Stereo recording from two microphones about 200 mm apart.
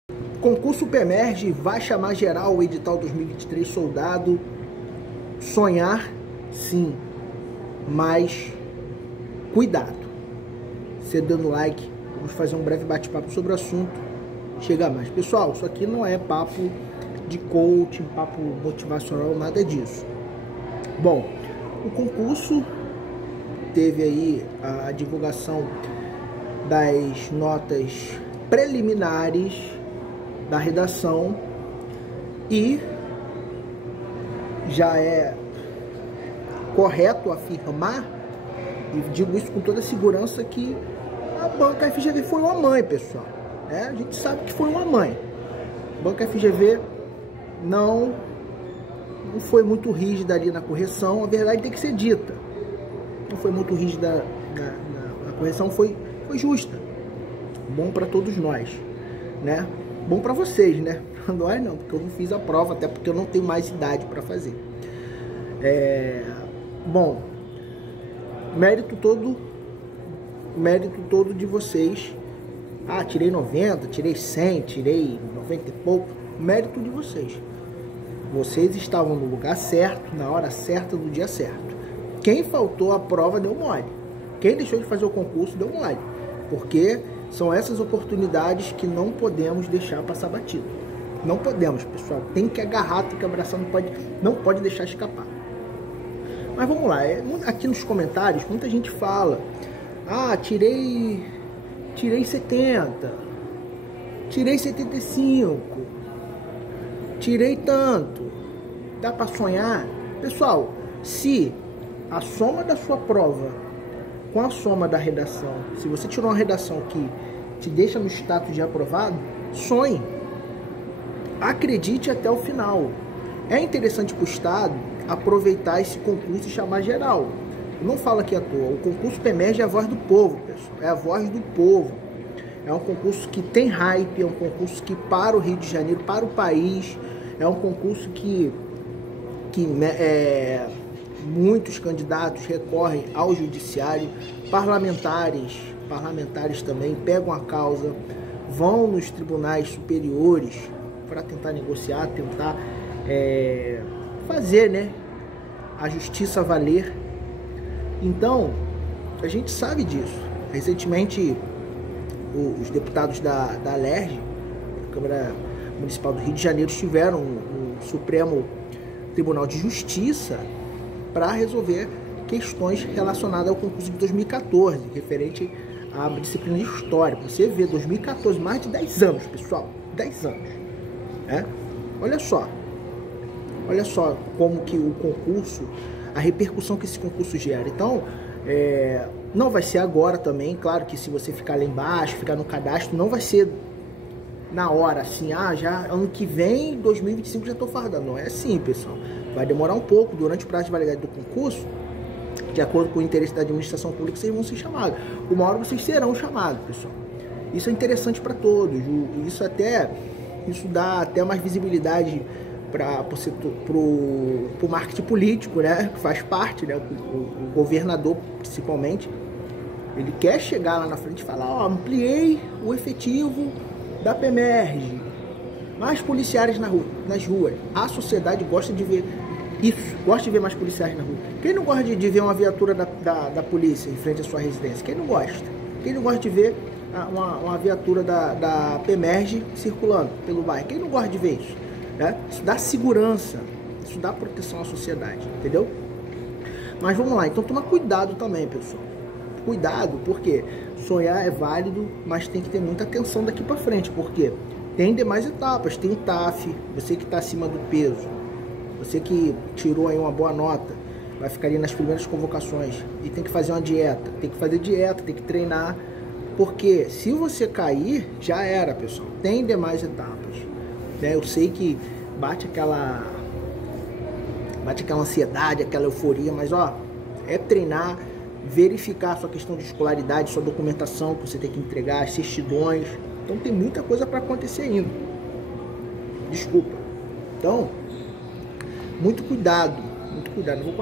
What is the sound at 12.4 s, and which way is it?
Speech, 5° left (ahead or behind).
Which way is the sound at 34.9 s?
90° left.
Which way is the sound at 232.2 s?
5° left (ahead or behind).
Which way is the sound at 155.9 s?
60° left (ahead or behind).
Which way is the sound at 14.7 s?
Centre (ahead or behind).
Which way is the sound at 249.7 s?
5° left (ahead or behind).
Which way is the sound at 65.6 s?
10° left (ahead or behind).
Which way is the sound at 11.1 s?
65° left (ahead or behind).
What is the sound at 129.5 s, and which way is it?
A man's voice, centre (ahead or behind).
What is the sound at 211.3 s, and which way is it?
Speech, centre (ahead or behind).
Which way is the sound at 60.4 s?
65° left (ahead or behind).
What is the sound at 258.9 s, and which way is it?
Speech, 60° left (ahead or behind).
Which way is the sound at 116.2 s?
Centre (ahead or behind).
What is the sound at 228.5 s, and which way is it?
A woman's voice, centre (ahead or behind).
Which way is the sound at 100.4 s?
Centre (ahead or behind).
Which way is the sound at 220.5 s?
5° left (ahead or behind).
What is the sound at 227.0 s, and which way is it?
A woman's voice, 60° left (ahead or behind).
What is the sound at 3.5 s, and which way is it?
Speech, 65° left (ahead or behind).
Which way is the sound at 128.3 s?
60° left (ahead or behind).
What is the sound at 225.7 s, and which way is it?
A man's voice, 5° left (ahead or behind).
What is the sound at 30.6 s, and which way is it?
A woman's voice, 10° left (ahead or behind).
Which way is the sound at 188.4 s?
10° left (ahead or behind).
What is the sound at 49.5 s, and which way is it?
Speech, 5° left (ahead or behind).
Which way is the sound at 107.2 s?
Centre (ahead or behind).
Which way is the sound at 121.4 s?
Centre (ahead or behind).